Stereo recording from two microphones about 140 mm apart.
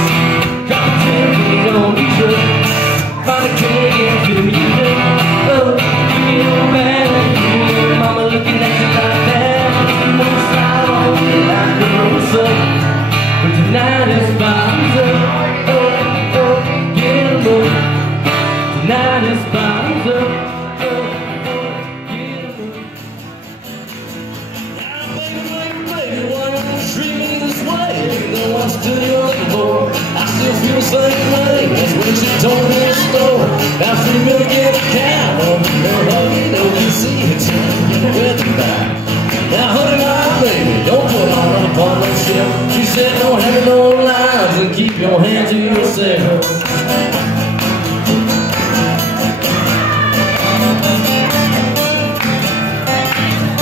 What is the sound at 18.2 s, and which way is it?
Music, 10° right (ahead or behind).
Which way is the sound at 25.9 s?
25° right (ahead or behind).